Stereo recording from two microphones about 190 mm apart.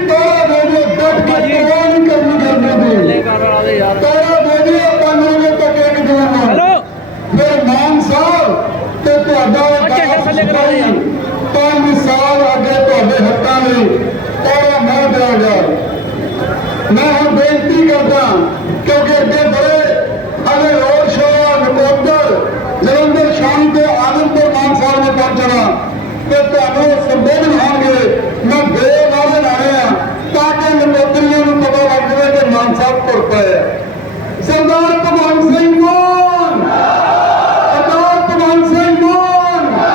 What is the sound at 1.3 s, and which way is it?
Music, 55° left (ahead or behind).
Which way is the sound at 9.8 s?
50° left (ahead or behind).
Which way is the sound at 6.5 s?
40° left (ahead or behind).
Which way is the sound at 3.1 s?
45° left (ahead or behind).